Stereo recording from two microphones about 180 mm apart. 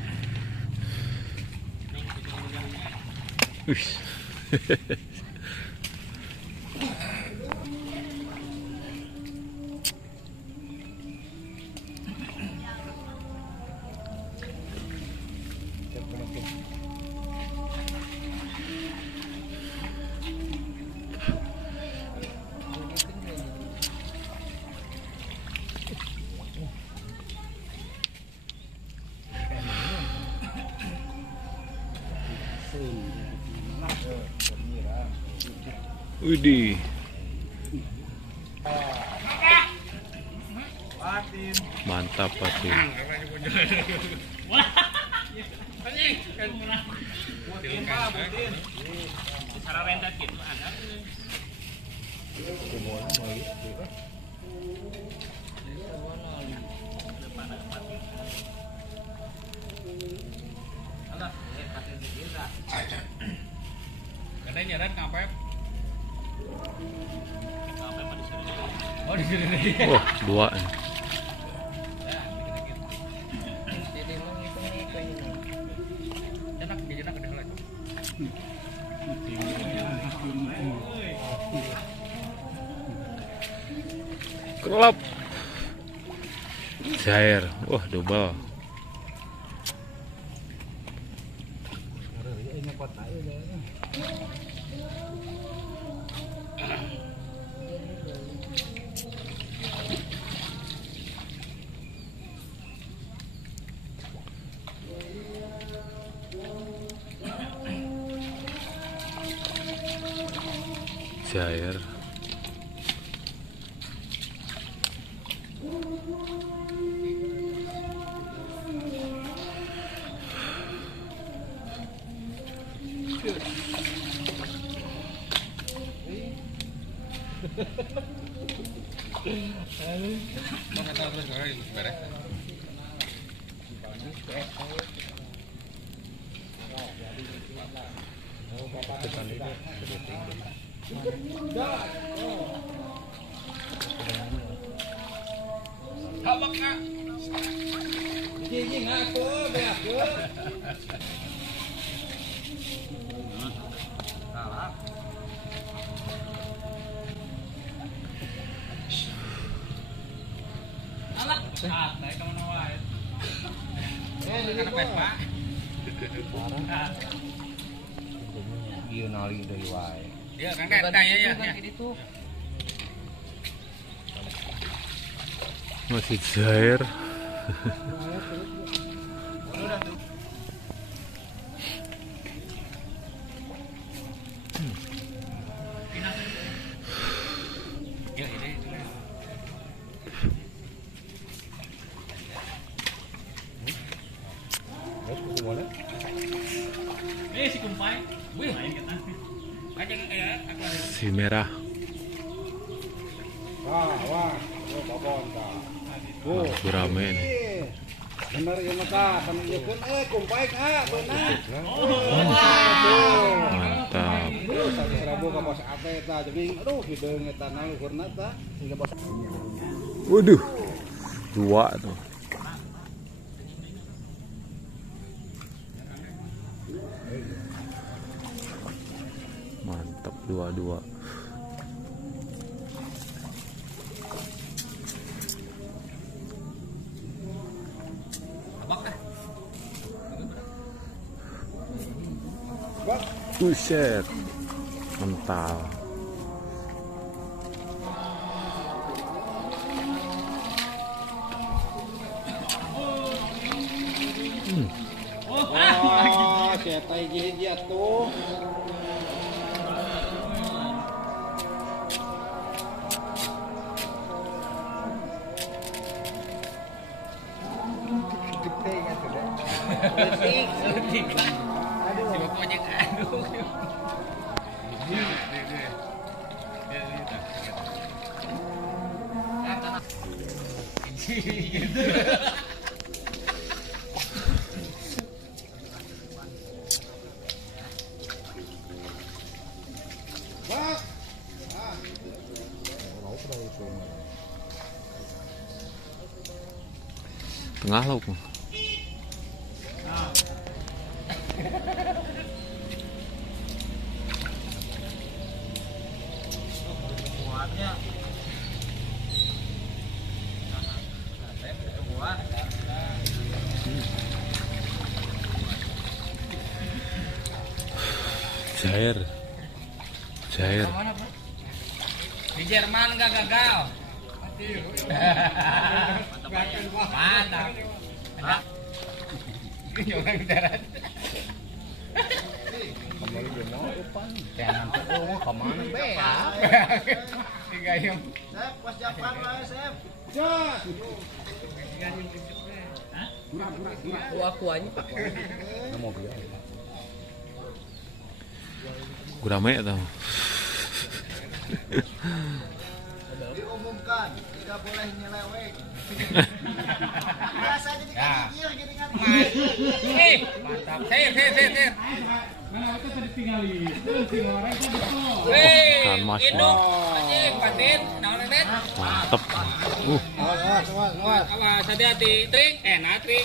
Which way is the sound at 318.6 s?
30° left (ahead or behind).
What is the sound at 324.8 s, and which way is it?
A man's voice, 90° left.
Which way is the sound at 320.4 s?
20° left (ahead or behind).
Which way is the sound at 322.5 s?
90° left.